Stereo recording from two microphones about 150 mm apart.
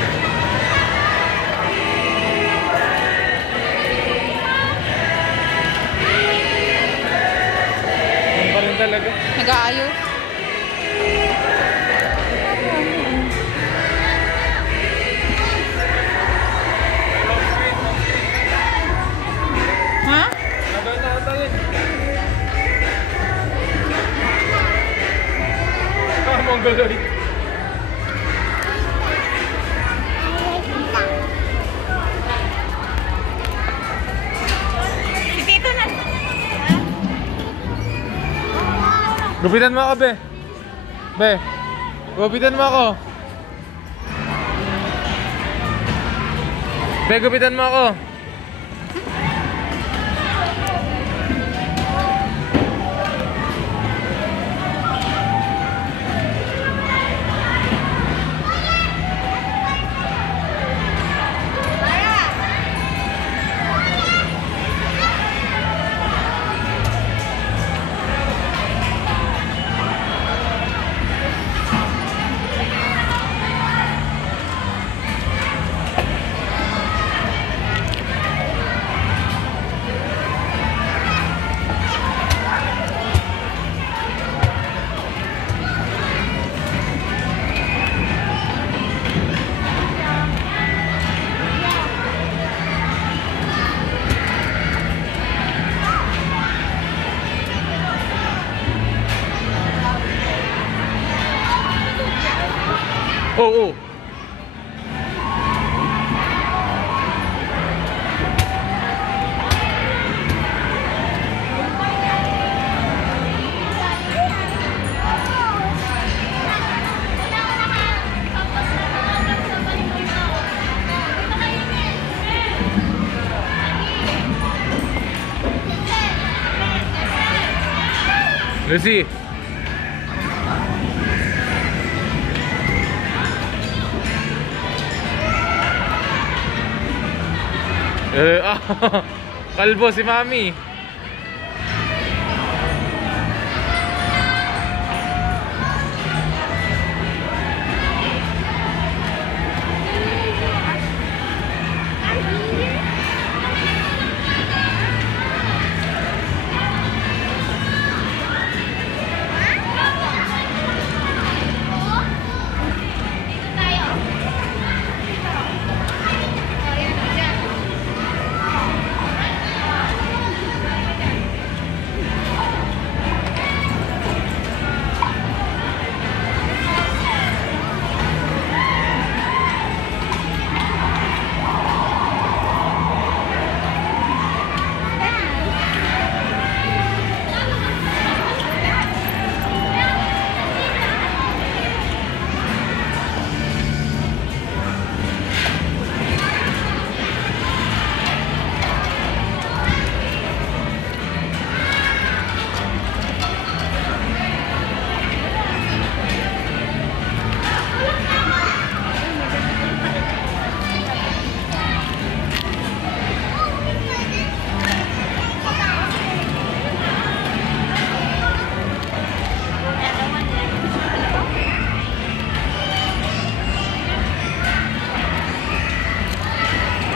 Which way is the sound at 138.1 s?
30° right (ahead or behind).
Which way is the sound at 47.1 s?
20° right (ahead or behind).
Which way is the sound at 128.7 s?
25° right (ahead or behind).